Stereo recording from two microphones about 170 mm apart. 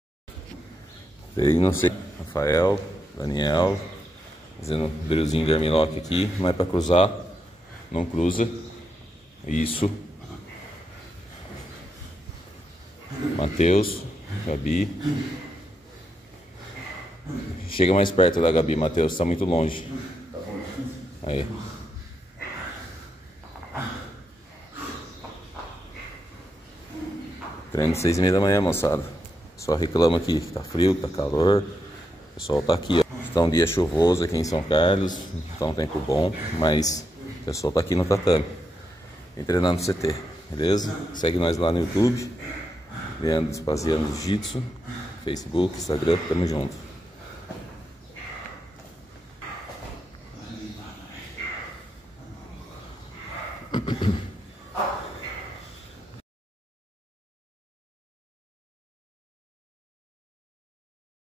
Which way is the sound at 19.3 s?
40° left (ahead or behind).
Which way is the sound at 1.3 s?
15° left (ahead or behind).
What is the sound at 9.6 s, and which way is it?
A man's voice, 30° left (ahead or behind).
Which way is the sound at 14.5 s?
50° left (ahead or behind).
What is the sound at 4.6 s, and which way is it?
A man's voice, 35° left (ahead or behind).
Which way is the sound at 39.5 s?
25° left (ahead or behind).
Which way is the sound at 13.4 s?
40° left (ahead or behind).